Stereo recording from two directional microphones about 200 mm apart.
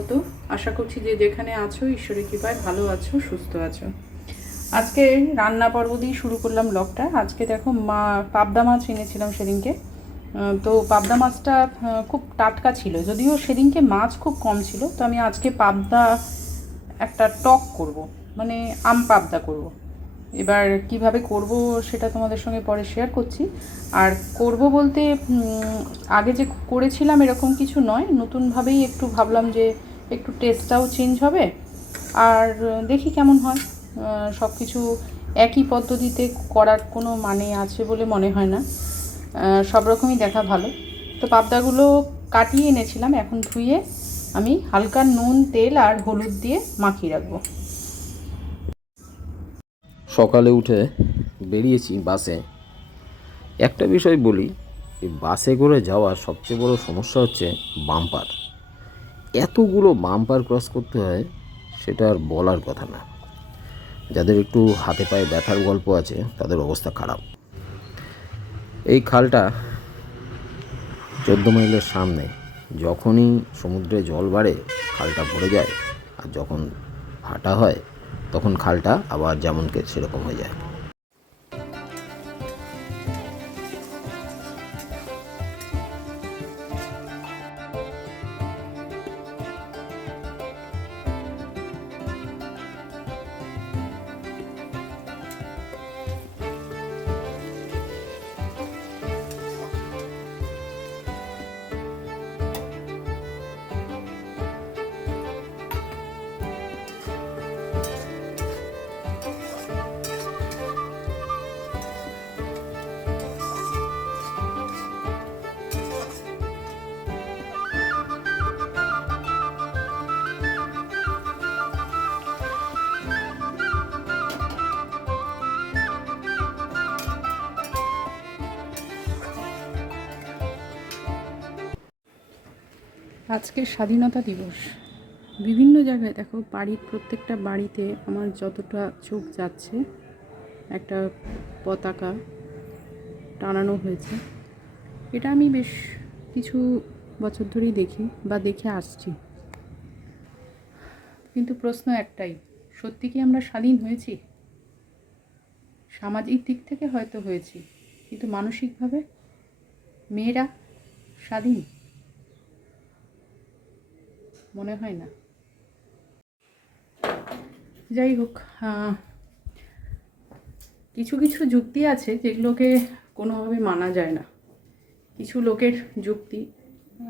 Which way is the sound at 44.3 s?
Centre (ahead or behind).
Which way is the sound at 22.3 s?
5° left (ahead or behind).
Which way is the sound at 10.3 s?
Centre (ahead or behind).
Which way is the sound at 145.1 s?
15° right (ahead or behind).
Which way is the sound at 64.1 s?
15° left (ahead or behind).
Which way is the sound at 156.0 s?
15° right (ahead or behind).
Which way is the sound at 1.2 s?
Centre (ahead or behind).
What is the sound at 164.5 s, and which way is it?
Speech, 15° right (ahead or behind).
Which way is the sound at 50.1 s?
20° left (ahead or behind).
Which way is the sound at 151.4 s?
10° right (ahead or behind).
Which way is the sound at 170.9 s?
5° right (ahead or behind).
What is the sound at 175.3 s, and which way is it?
Speech, 10° right (ahead or behind).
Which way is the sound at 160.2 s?
10° right (ahead or behind).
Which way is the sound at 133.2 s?
20° right (ahead or behind).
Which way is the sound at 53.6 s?
5° left (ahead or behind).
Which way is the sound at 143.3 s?
15° right (ahead or behind).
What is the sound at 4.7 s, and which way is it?
Speech, centre (ahead or behind).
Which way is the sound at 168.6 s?
10° right (ahead or behind).